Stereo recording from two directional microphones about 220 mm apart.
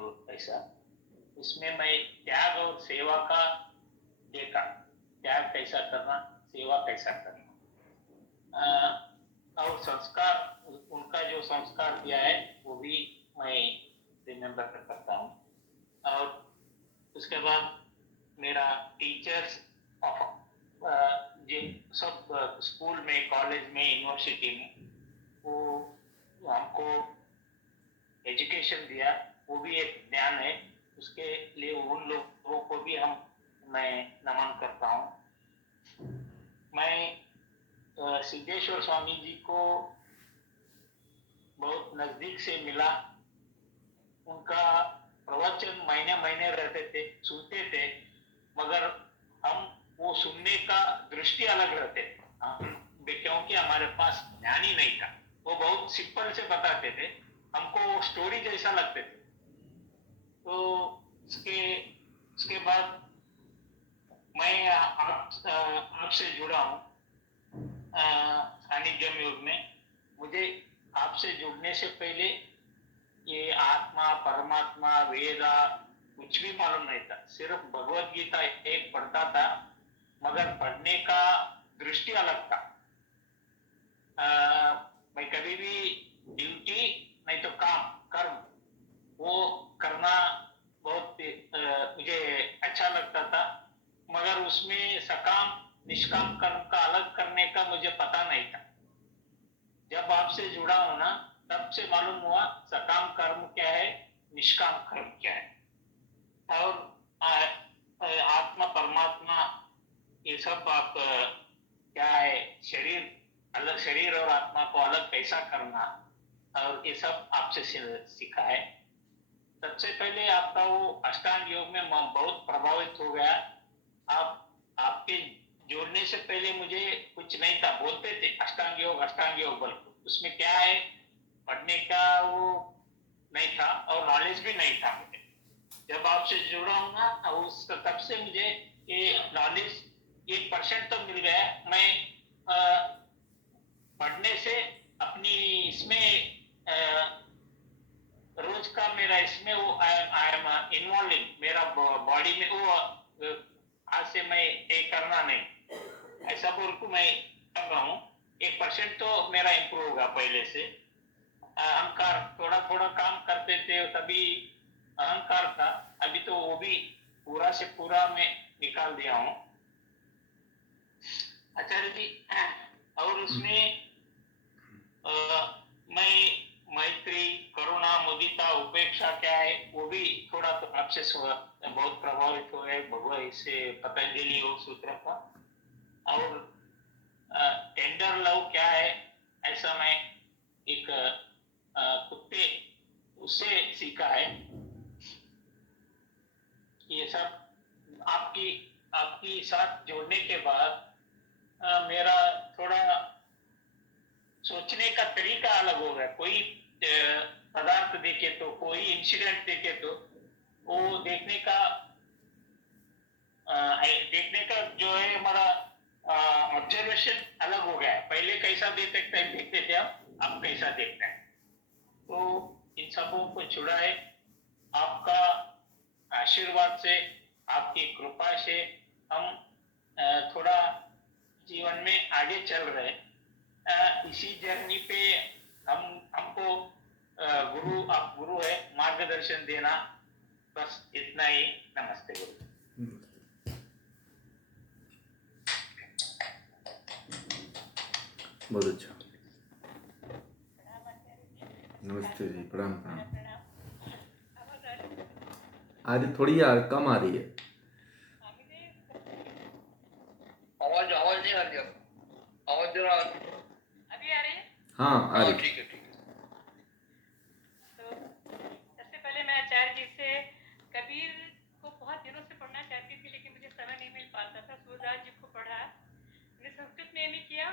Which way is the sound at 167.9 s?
45° left (ahead or behind).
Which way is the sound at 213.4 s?
45° left (ahead or behind).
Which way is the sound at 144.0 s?
45° left (ahead or behind).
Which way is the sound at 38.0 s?
45° left (ahead or behind).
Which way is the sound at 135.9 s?
45° left (ahead or behind).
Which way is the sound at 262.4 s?
45° left (ahead or behind).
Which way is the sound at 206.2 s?
45° left (ahead or behind).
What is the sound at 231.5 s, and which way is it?
Speech, 45° left (ahead or behind).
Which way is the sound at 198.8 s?
45° left (ahead or behind).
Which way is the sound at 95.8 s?
45° left (ahead or behind).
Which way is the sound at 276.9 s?
45° left (ahead or behind).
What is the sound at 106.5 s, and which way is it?
Speech, 45° left (ahead or behind).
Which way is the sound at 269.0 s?
45° left (ahead or behind).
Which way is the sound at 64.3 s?
45° left (ahead or behind).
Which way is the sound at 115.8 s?
45° left (ahead or behind).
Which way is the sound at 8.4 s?
45° left (ahead or behind).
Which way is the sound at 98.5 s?
50° left (ahead or behind).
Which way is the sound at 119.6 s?
45° left (ahead or behind).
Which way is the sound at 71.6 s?
45° left (ahead or behind).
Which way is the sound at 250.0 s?
50° left (ahead or behind).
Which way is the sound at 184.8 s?
45° left (ahead or behind).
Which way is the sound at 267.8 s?
45° left (ahead or behind).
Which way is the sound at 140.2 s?
45° left (ahead or behind).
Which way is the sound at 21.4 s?
45° left (ahead or behind).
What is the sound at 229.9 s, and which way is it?
A man's voice, 50° left (ahead or behind).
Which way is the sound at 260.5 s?
45° left (ahead or behind).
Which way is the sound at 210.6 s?
45° left (ahead or behind).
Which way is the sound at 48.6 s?
50° left (ahead or behind).